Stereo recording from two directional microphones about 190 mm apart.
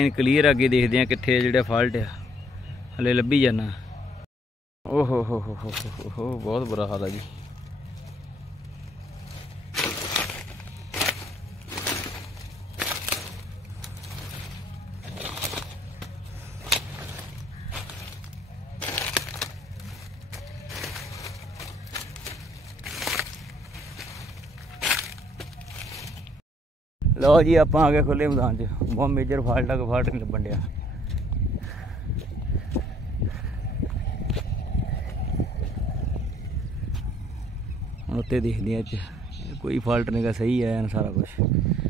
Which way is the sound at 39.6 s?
Centre (ahead or behind).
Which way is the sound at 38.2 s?
Centre (ahead or behind).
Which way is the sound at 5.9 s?
15° left (ahead or behind).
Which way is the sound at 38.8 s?
60° left (ahead or behind).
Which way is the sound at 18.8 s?
10° left (ahead or behind).